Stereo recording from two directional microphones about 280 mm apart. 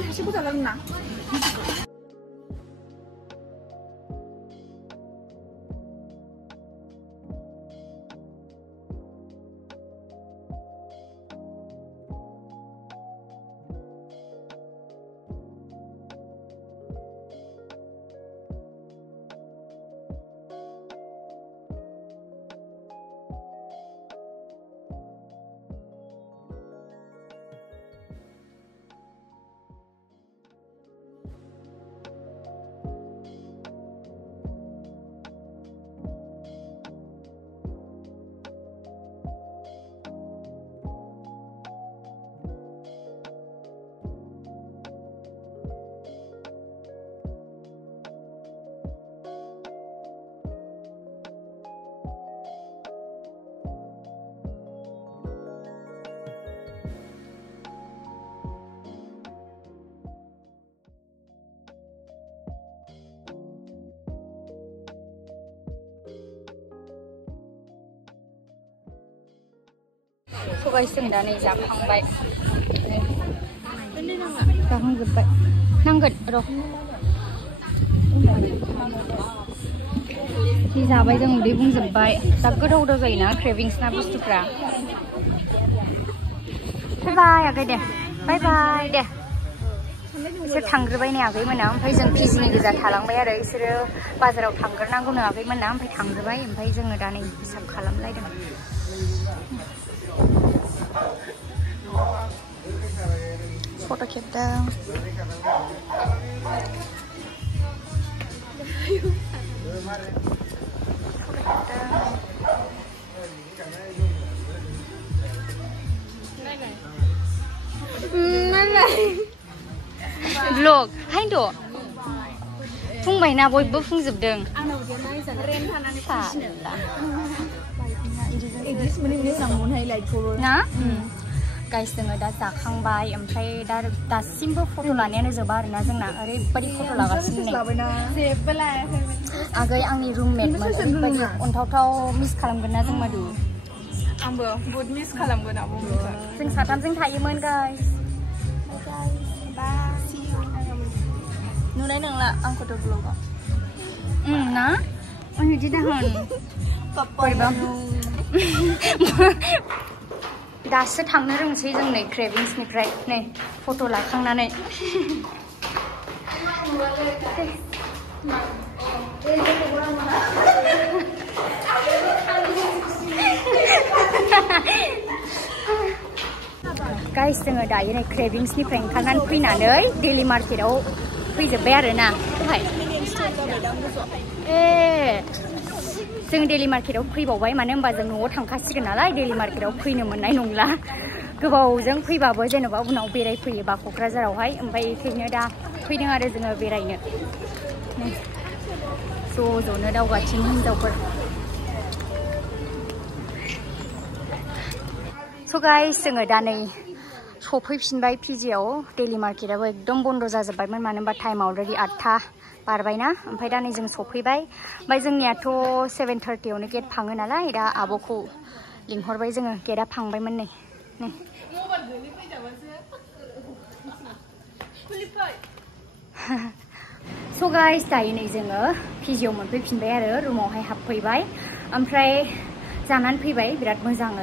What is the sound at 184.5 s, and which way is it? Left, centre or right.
Speech, centre.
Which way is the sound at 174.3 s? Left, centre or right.
Centre.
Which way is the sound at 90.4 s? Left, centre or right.
Centre.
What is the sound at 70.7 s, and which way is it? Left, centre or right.
Speech, centre.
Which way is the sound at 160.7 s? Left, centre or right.
Centre.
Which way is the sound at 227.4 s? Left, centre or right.
Centre.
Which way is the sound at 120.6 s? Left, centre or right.
Centre.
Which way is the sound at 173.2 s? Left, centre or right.
Centre.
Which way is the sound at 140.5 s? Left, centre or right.
Centre.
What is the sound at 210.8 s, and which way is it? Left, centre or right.
A woman's voice, centre.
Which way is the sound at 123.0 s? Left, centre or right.
Centre.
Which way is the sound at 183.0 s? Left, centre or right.
Centre.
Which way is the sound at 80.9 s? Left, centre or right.
Centre.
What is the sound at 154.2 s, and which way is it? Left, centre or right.
A woman's voice, centre.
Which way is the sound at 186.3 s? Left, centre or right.
Centre.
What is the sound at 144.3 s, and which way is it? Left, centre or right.
A woman's voice, centre.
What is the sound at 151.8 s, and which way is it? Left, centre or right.
Speech, centre.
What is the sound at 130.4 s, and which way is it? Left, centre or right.
A woman's voice, centre.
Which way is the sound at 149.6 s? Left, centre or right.
Centre.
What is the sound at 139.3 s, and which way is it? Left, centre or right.
Speech, centre.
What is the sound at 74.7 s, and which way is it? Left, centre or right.
Speech, centre.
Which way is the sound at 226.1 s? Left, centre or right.
Centre.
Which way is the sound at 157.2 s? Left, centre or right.
Centre.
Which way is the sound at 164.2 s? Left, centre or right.
Centre.